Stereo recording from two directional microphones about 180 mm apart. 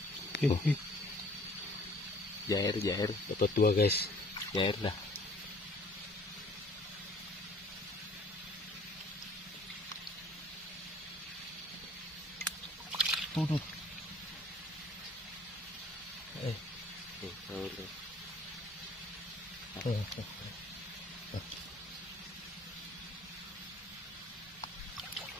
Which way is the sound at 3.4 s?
55° left (ahead or behind).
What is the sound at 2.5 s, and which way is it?
Speech, 20° left (ahead or behind).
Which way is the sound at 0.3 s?
65° left (ahead or behind).